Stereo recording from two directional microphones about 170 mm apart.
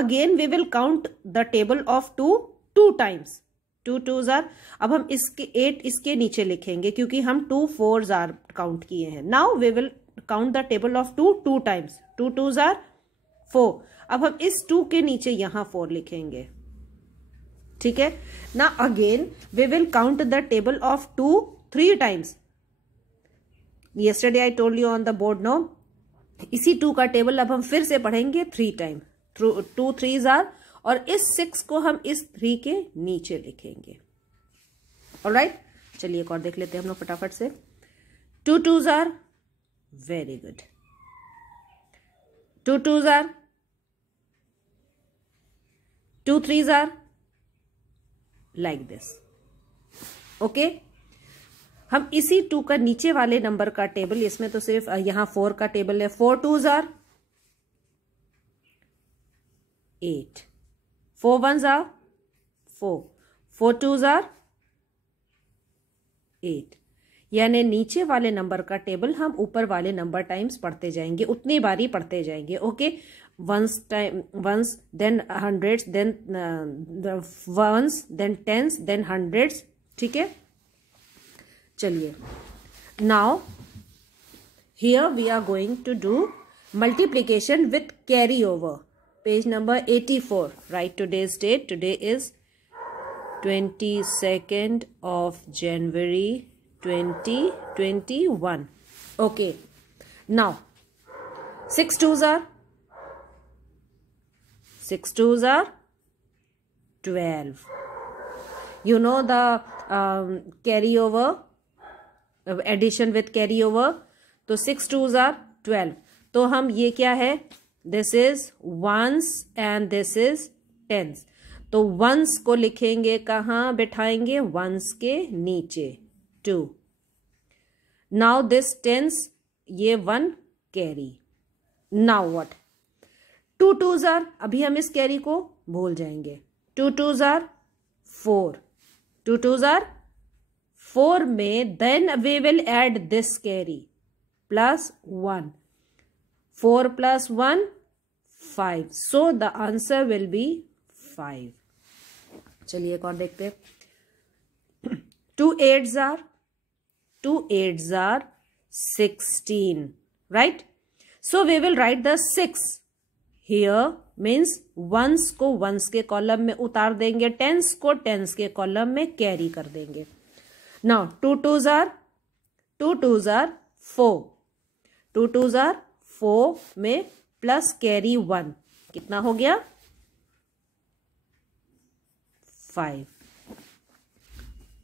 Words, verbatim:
Again we will count the table of to two times, to twos are, अब हम इसके eight इसके नीचे लिखेंगे क्योंकि हम टू फोर्स आर काउंट किए हैं। Now we will count the table of to two times, to twos are four, अब हम इस टू के नीचे यहां फोर लिखेंगे, ठीक है ना। Again we will count the table of to three times, yesterday I told you on the board no, इसी टू का टेबल अब हम फिर से पढ़ेंगे three time, to threes are, और इस सिक्स को हम इस थ्री के नीचे लिखेंगे। ऑलराइट, चलिए एक और देख लेते हैं हम लोग फटाफट से। To twos are, very good, to twos are, to threes are, like this, okay. हम इसी टू का नीचे वाले नंबर का टेबल, इसमें तो सिर्फ यहां फोर का टेबल है, four twos are eight, four ones are four, four twos are eight, यानी नीचे वाले नंबर का टेबल हम ऊपर वाले नंबर टाइम्स पढ़ते जाएंगे, उतनी बारी पढ़ते जाएंगे, okay. Once time once, then hundreds, then once, then tense, then hundreds, ठीक है। चलिए, now here we are going to do multiplication with carry over, page number eighty four, right today's date, today is twenty-second of January twenty twenty-one, okay. Now six twos are, six twos are twelve, you know the um, carry over, addition with carry over, तो six twos are twelve, तो हम ये क्या है, this is once and this is tense, तो once को लिखेंगे कहां, बिठाएंगे वंस के नीचे, टू। नाउ दिस टेंस, ये one carry, now what, to twos are, अभी हम इस कैरी को भूल जाएंगे, to twos are four, to twos are four में then we will add this carry plus one, four plus one five, so the answer will be five. चलिए एक और देखते हैं। To एट्स are, to एट्स are sixteen, right, so we will write the six here, means once को once के column में उतार देंगे, टेंस को टेंस के कॉलम में कैरी कर देंगे। Now to twos are, to twos are four, to twos are four में प्लस कैरी वन, कितना हो गया, फाइव।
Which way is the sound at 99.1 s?
20° right (ahead or behind).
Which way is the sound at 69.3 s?
10° right (ahead or behind).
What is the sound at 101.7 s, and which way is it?
Speech, 15° right (ahead or behind).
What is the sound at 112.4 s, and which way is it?
Speech, 15° right (ahead or behind).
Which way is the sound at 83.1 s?
10° right (ahead or behind).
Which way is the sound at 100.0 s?
15° right (ahead or behind).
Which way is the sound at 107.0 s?
15° right (ahead or behind).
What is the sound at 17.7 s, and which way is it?
A woman's voice, 10° right (ahead or behind).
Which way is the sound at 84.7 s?
30° right (ahead or behind).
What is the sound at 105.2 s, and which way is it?
Speech, 10° right (ahead or behind).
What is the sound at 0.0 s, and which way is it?
A woman's voice, 10° right (ahead or behind).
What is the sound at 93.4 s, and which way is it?
Speech, 10° right (ahead or behind).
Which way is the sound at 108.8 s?
15° right (ahead or behind).